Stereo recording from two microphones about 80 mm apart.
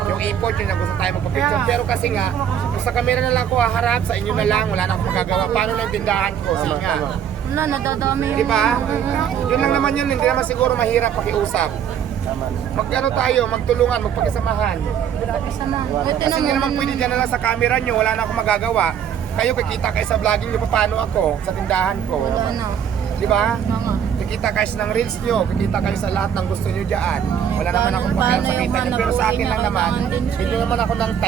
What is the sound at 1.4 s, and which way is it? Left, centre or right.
Speech, centre.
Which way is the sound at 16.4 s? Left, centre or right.
Centre.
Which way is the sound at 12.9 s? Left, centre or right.
Centre.